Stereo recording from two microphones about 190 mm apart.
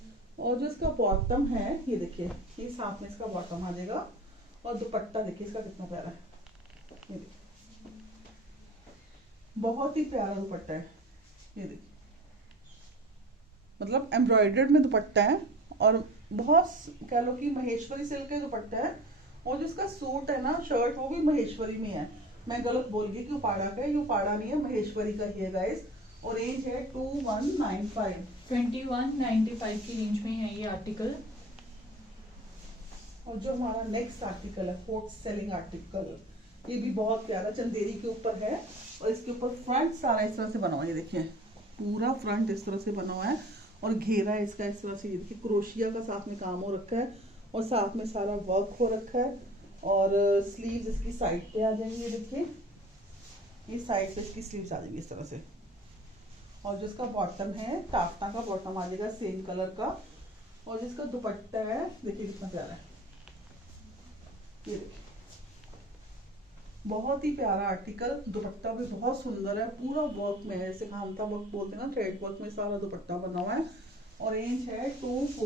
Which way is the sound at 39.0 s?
30° right (ahead or behind).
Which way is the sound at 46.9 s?
35° right (ahead or behind).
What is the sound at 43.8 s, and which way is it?
Speech, 50° right (ahead or behind).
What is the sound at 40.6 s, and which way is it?
Speech, 60° right (ahead or behind).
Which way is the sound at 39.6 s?
40° right (ahead or behind).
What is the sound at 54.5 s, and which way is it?
Speech, 40° right (ahead or behind).